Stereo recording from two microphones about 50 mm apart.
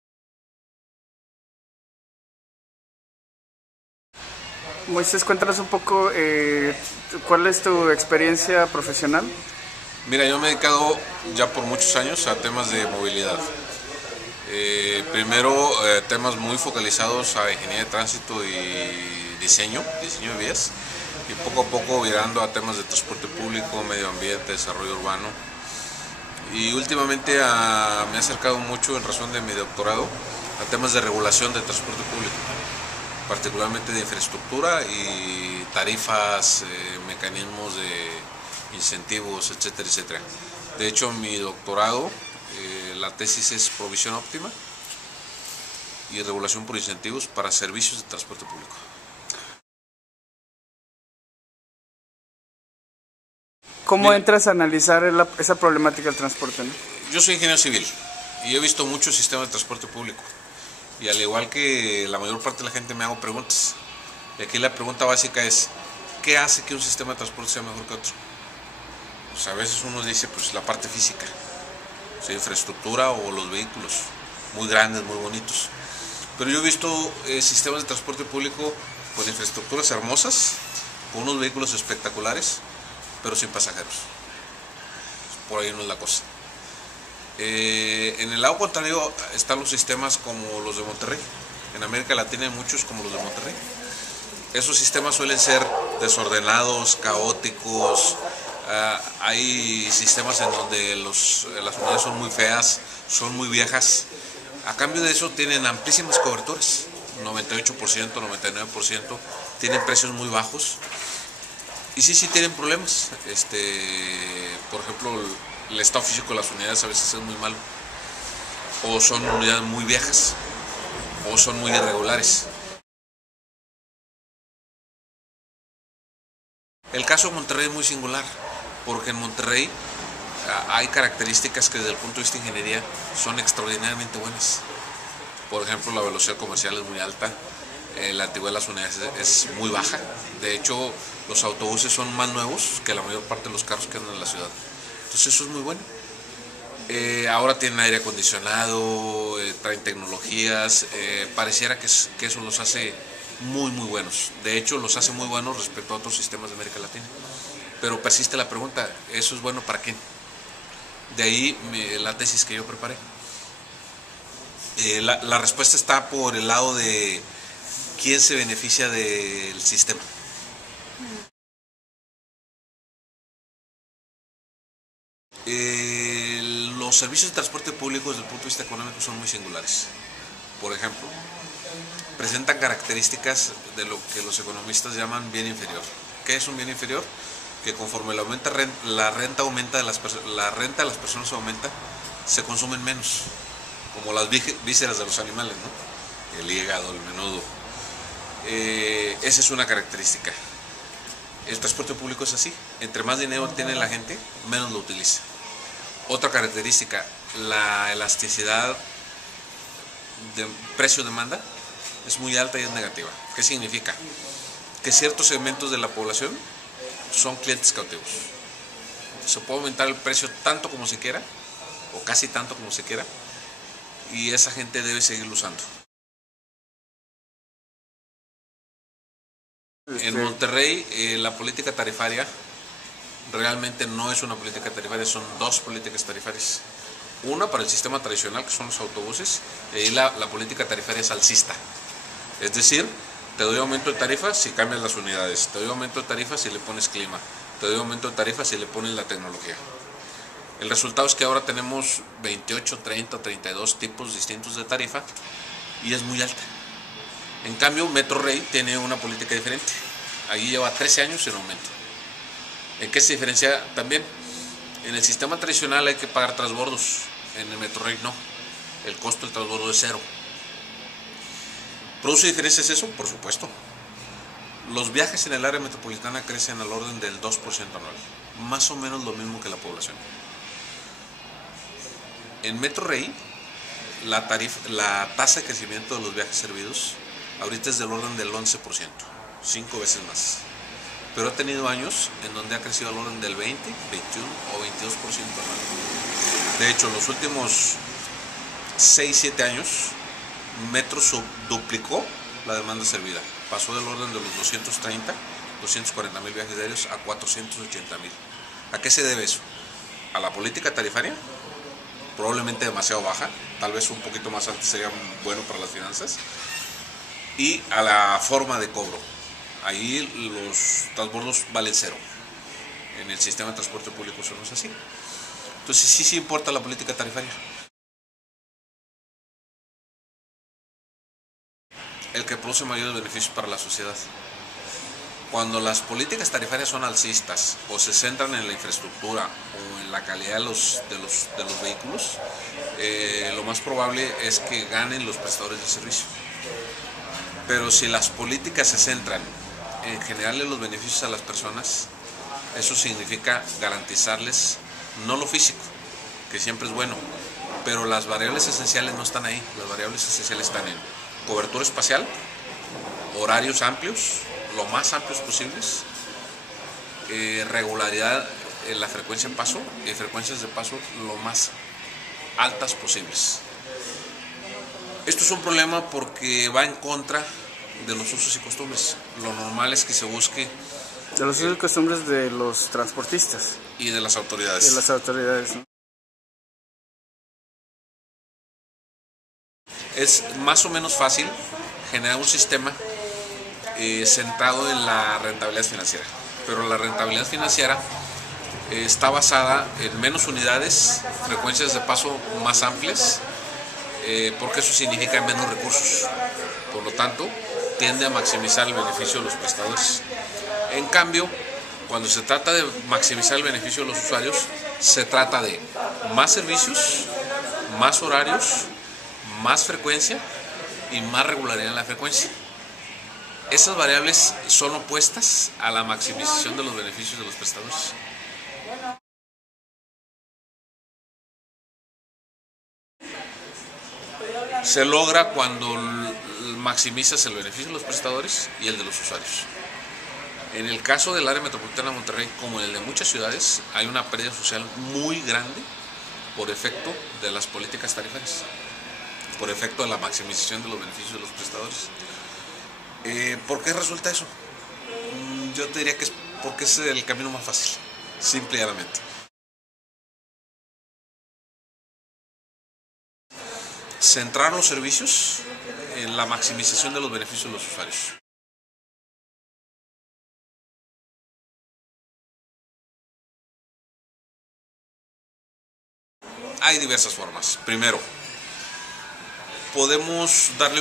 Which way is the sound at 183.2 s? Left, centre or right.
Centre.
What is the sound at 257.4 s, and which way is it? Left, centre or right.
A man's voice, centre.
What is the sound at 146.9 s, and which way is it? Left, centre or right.
A man's voice, centre.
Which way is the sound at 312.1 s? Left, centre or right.
Centre.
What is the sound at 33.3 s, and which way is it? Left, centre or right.
Speech, centre.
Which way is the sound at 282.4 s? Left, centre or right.
Centre.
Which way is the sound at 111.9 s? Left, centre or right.
Centre.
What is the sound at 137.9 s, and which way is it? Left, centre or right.
A man's voice, centre.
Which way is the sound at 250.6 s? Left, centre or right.
Centre.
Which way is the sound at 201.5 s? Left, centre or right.
Centre.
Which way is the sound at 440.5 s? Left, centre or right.
Centre.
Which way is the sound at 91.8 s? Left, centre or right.
Centre.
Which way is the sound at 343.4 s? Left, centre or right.
Centre.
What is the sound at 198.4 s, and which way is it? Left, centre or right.
Speech, centre.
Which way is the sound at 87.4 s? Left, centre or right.
Centre.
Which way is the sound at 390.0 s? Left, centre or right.
Centre.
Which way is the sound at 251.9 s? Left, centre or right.
Centre.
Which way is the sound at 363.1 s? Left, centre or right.
Centre.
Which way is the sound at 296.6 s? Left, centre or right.
Centre.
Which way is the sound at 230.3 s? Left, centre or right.
Centre.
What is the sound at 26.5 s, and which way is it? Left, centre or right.
Speech, centre.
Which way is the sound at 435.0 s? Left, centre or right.
Centre.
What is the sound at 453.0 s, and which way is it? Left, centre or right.
Speech, centre.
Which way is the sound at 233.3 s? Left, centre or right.
Centre.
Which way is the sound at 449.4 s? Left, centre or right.
Centre.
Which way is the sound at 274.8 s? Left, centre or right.
Centre.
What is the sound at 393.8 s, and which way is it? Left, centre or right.
A man's voice, centre.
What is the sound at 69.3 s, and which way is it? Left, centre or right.
Speech, centre.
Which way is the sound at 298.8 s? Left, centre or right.
Centre.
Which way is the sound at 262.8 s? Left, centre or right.
Centre.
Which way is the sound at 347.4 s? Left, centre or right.
Centre.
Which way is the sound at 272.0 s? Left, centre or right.
Centre.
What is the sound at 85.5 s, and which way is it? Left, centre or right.
Speech, centre.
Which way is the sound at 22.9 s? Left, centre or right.
Centre.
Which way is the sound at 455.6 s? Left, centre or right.
Centre.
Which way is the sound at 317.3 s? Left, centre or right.
Centre.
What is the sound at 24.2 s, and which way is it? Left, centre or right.
Speech, centre.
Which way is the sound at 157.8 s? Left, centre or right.
Centre.